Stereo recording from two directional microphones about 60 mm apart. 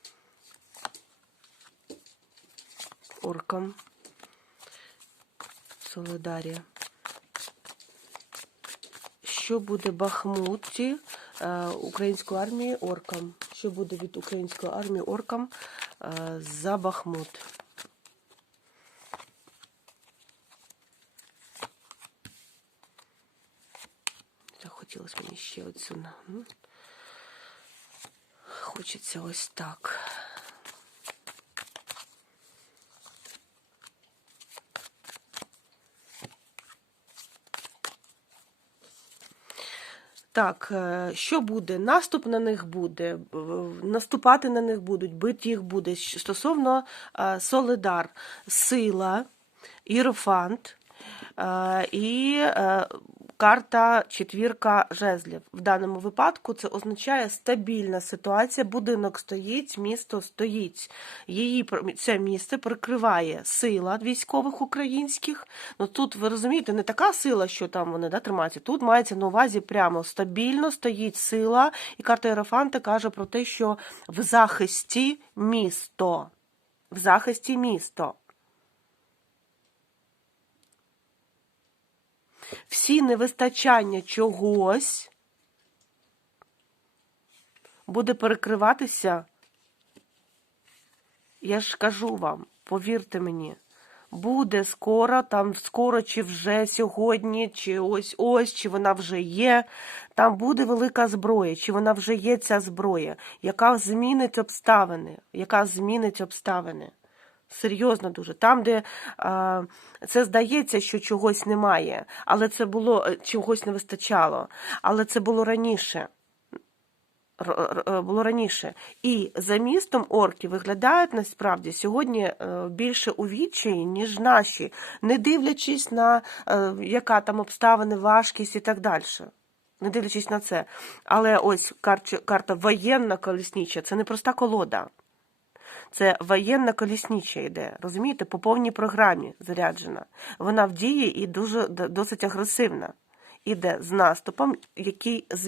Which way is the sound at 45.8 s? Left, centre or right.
Centre.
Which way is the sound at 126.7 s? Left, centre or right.
Left.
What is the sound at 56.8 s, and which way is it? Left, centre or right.
Speech, left.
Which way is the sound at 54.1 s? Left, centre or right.
Left.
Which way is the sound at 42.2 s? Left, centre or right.
Left.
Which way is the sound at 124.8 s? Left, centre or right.
Left.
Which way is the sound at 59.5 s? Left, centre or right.
Left.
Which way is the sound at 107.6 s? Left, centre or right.
Left.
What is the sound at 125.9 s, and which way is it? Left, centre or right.
Speech, left.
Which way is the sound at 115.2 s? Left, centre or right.
Left.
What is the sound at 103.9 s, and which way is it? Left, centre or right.
A woman's voice, left.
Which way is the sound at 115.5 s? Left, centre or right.
Left.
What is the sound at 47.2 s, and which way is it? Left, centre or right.
Speech, centre.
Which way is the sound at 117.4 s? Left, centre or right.
Left.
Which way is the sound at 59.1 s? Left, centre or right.
Left.